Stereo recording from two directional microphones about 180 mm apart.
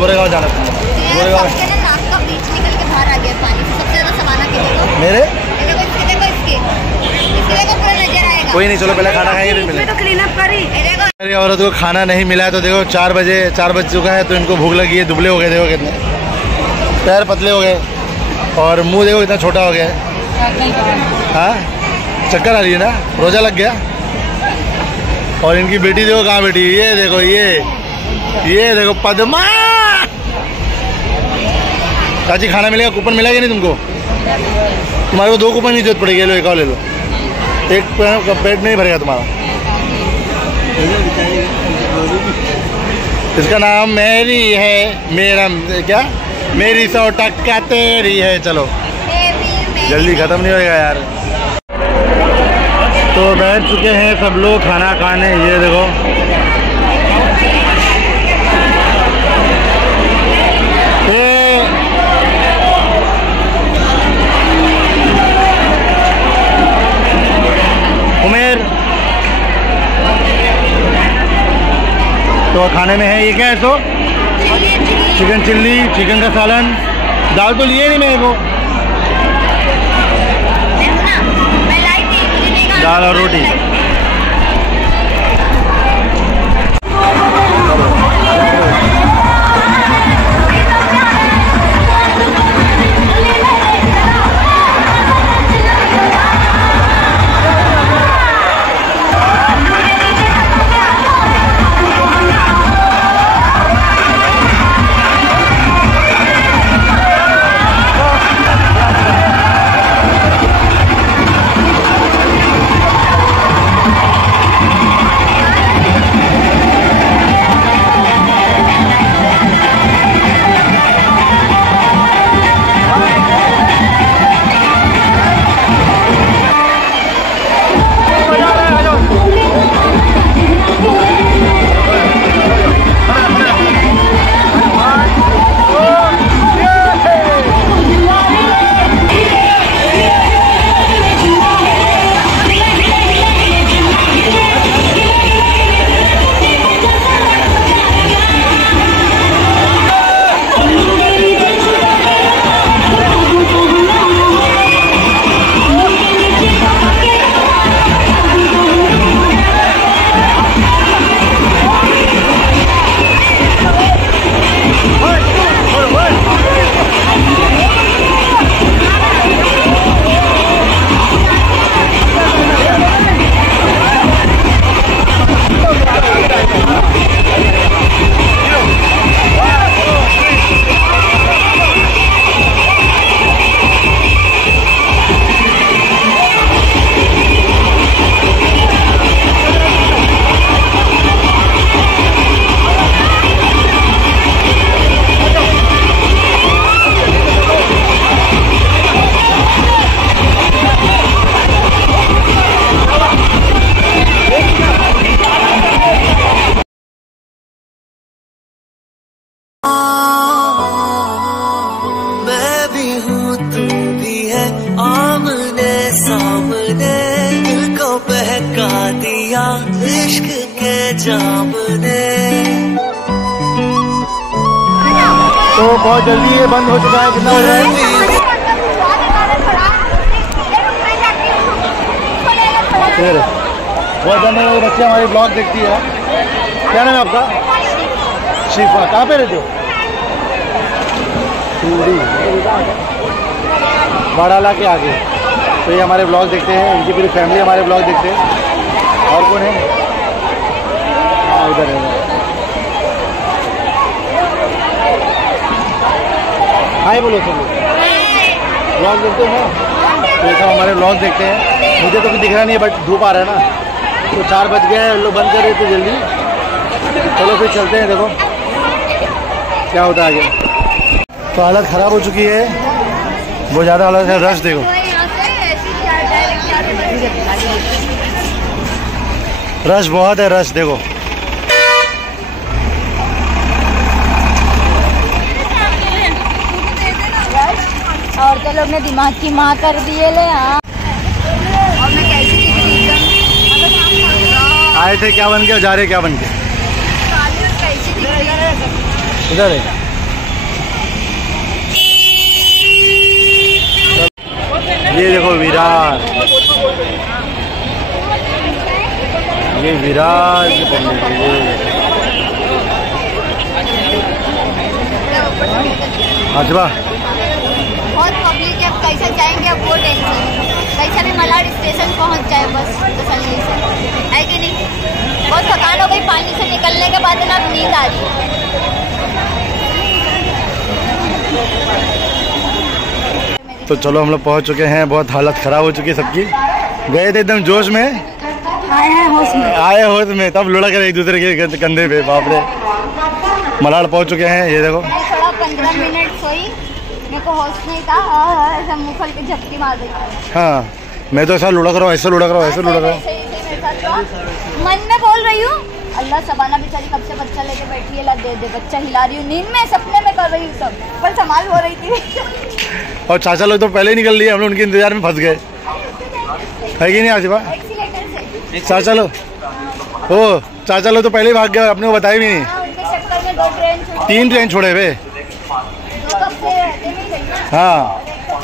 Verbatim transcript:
गोरेगांव जाना था। गोरेगांव नाक का बीच निकल के बाहर आ गया पानी से। सबसे ज्यादा सवाल आके देखो मेरे देखो इसके देखो इसके इसके देखो पूरा नजर आएगा। कोई नहीं, चलो पहले खाना खाएंगे फिर मिलेंगे। तो क्लीन अप करी देखो। मेरी औरत को खाना नहीं मिला है तो देखो चार बजे चार बज चुका है तो इनको भूख लगी है। दुबले हो गए, देखो कितने पैर पतले हो गए और मुंह देखो कितना छोटा हो गया है। हाँ चक्कर आ रही है ना, रोजा लग गया। और इनकी बेटी देखो कहाँ बैठी है, ये देखो ये ये देखो पद्मा। चाची खाना मिलेगा, कूपन मिलेगा नहीं तुमको? तुम्हारे को दो कूपन की जरूरत पड़ेगी, लो एक और ले लो, एक पेट नहीं भरेगा तुम्हारा। इसका नाम मेरी है, मेरा क्या मेरी सौ टक्का तेरी है। चलो जल्दी ख़त्म नहीं होएगा यार। तो बैठ चुके हैं सब लोग खाना खाने। ये देखो उमेर तो खाने में है ये क्या है? तो चिकन चिल्ली, चिकन का सालन, दाल तो लिए नहीं मेरे को, दाल और रोटी। मैं भी हूँ तू भी है, आमने सामने दिल को बहका दिया इश्क के जाम ने। तो बहुत जल्दी ये बंद हो चुका है, कितना हो रहा है? बहुत ज्यादा बच्चे हमारी ब्लॉग देखती है। क्या नाम है आपका? शिफा। कहाँ पे रहते हो? बाड़ाला के आगे। तो ये हमारे ब्लॉग देखते हैं, इनकी पूरी फैमिली हमारे ब्लॉग देखते हैं। और कौन है? हाँ उधर है। हाय बोलो सब लोग। ब्लॉग देखते हो ना? तो ये सब हमारे ब्लॉग देखते हैं। मुझे तो कुछ दिख रहा नहीं है, बट धूप आ रहा है ना, तो चार बज गए हैं, लोग बंद कर रहे थे जल्दी। चलो फिर चलते हैं, देखो क्या होता है आगे। तो हालत ख़राब हो चुकी है, बहुत ज़्यादा हालत है। रश देखो, रश बहुत है, रश देखो। और तो लोग ने दिमाग की माँ कर दिए ले। हाँ और मैं कैसी दिख रही हूँ? आए थे क्या बन के, जा रहे क्या बन के? इधर है। ये देखो विराट, ये विराट अजबा बहुत पब्लिक है। अब कैसे जाएंगे अब वो टेंशन, कैसे भी मलाड स्टेशन पहुंच जाए बस तसल्ली से, है कि नहीं? बहुत थकान हो गई पानी से निकलने के बाद, ना अब नींद आ रही है। तो चलो हम लोग पहुंच चुके हैं, बहुत हालत ख़राब हो चुकी है सबकी। गए थे एकदम जोश में, आए हैं होश में, आए होश में, तब लुढ़क रहे एक दूसरे के कंधे पे। बाप रे, मलाड पहुंच चुके हैं। ये देखो थोड़ा पंद्रह मिनट सोई, मेरे को होश नहीं था, ऐसा मुँह खोल के झपकी मार रही। हाँ मैं तो ऐसा लुढ़क रहा हूँ, ऐसे लुढ़क रहा हूँ, ऐसे लुढ़क रहा हूँ। मन में बोल रही हूँ अल्लाह सबाना बेचारी कब से बच्चा लेके बैठी है, ला दे दे बच्चा, हिला रही हूँ नींद में, सपने में कर रही हूँ सब, पर संभाल हो रही थी। और चाचा लोग तो पहले ही निकल लिए, हम लोग उनके इंतजार में फंस गए, है कि नहीं आसिफा? चाचा लोग ओ चाचा लोग तो पहले ही भाग गए, अपने को बताया भी नहीं। तीन ट्रेन छोड़े हुए। हाँ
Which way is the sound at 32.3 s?
5° left (ahead or behind).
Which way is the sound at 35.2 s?
Centre (ahead or behind).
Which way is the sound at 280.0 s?
Centre (ahead or behind).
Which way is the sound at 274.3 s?
15° left (ahead or behind).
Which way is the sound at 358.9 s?
20° left (ahead or behind).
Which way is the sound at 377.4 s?
Centre (ahead or behind).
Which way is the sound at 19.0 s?
Centre (ahead or behind).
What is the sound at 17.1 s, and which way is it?
A man's voice, centre (ahead or behind).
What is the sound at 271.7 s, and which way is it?
Speech, 20° right (ahead or behind).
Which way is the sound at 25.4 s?
Centre (ahead or behind).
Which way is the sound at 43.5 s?
5° left (ahead or behind).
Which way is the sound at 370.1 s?
Centre (ahead or behind).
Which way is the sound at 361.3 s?
Centre (ahead or behind).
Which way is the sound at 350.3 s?
Centre (ahead or behind).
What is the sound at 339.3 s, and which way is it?
Speech, centre (ahead or behind).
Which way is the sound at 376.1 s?
10° left (ahead or behind).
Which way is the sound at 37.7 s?
5° left (ahead or behind).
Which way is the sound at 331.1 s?
Centre (ahead or behind).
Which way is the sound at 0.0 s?
Centre (ahead or behind).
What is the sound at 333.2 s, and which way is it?
Speech, centre (ahead or behind).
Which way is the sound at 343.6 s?
Centre (ahead or behind).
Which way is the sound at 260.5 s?
10° left (ahead or behind).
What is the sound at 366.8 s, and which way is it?
A man's voice, 5° left (ahead or behind).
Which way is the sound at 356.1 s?
20° left (ahead or behind).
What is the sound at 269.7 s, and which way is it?
Speech, 15° left (ahead or behind).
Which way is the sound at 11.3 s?
5° left (ahead or behind).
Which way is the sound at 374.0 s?
5° left (ahead or behind).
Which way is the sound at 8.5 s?
Centre (ahead or behind).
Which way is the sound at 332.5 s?
Centre (ahead or behind).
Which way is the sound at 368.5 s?
5° left (ahead or behind).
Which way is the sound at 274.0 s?
5° left (ahead or behind).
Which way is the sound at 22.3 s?
5° left (ahead or behind).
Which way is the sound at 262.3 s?
Centre (ahead or behind).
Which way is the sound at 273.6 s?
15° right (ahead or behind).